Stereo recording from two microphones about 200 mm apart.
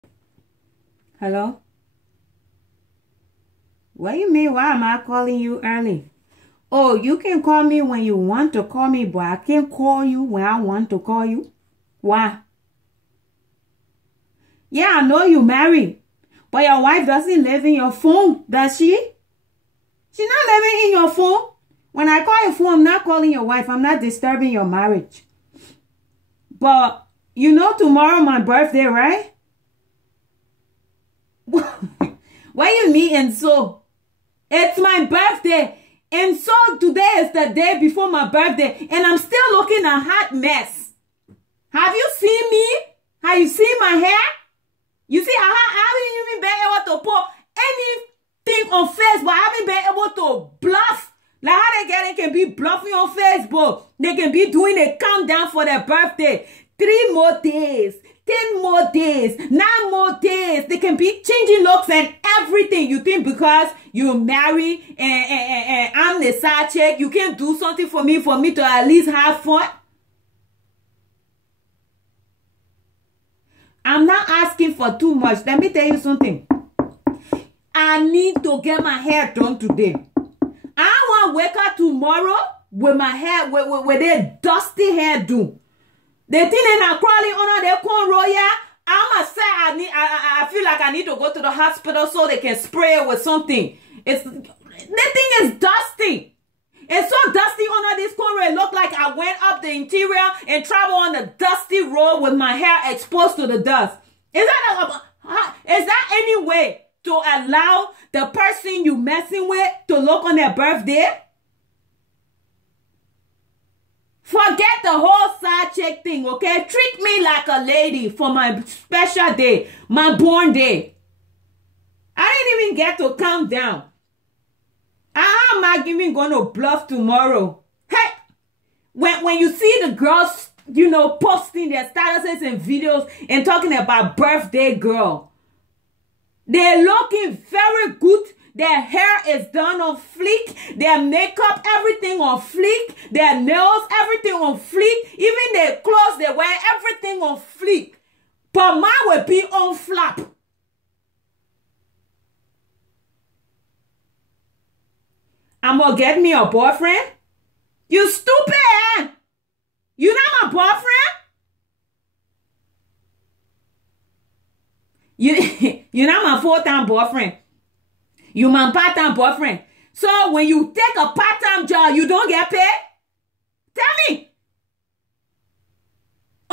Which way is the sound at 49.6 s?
20° right (ahead or behind).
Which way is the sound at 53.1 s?
15° right (ahead or behind).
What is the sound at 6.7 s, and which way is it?
Speech, 15° right (ahead or behind).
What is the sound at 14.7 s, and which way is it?
Speech, 15° right (ahead or behind).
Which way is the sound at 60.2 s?
15° right (ahead or behind).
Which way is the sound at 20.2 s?
15° right (ahead or behind).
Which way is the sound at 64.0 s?
15° right (ahead or behind).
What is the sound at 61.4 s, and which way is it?
A woman's voice, 45° right (ahead or behind).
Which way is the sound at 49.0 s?
55° right (ahead or behind).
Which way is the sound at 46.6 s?
20° right (ahead or behind).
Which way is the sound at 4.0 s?
15° right (ahead or behind).